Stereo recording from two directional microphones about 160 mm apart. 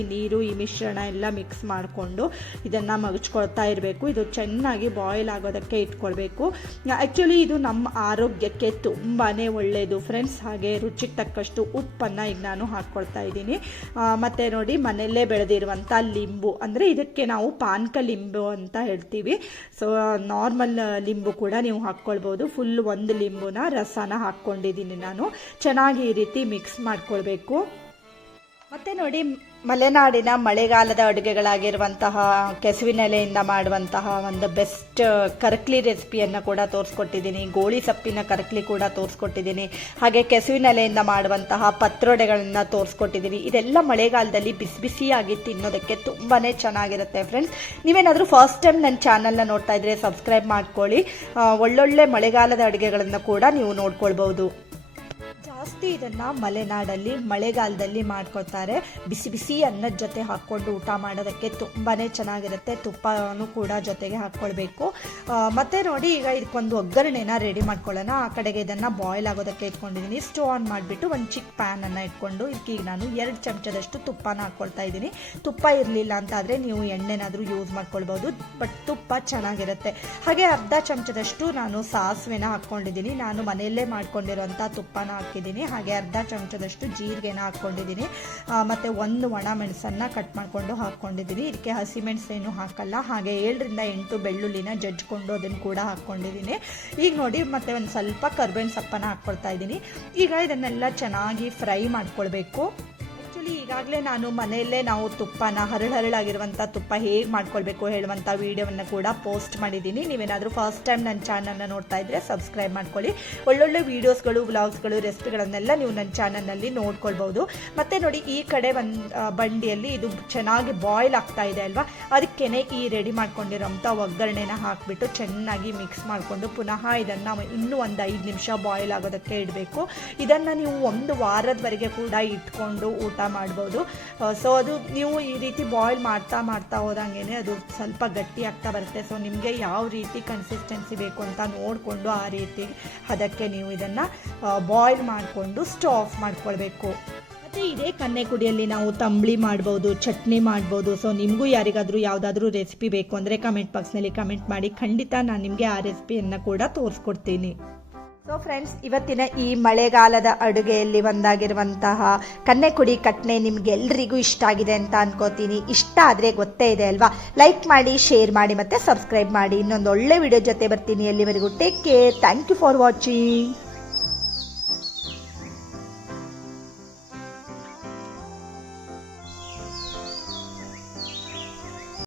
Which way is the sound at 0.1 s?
10° left (ahead or behind).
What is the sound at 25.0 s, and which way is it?
Speech, centre (ahead or behind).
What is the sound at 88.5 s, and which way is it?
Speech, 20° left (ahead or behind).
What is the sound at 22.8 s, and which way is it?
A man's voice, 10° left (ahead or behind).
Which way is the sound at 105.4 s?
20° left (ahead or behind).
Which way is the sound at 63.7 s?
20° left (ahead or behind).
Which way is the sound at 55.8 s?
15° left (ahead or behind).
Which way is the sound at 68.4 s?
20° left (ahead or behind).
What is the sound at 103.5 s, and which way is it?
Speech, 15° left (ahead or behind).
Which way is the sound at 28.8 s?
15° left (ahead or behind).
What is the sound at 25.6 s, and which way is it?
A man's voice, 10° left (ahead or behind).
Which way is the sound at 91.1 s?
20° left (ahead or behind).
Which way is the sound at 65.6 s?
20° left (ahead or behind).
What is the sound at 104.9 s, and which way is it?
Speech, centre (ahead or behind).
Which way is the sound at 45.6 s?
15° left (ahead or behind).